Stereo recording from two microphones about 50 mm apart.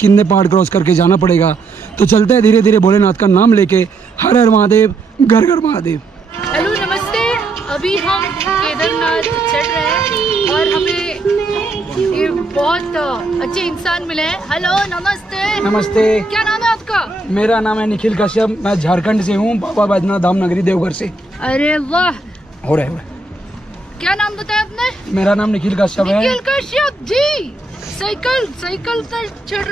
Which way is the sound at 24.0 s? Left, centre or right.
Centre.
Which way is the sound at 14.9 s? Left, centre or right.
Centre.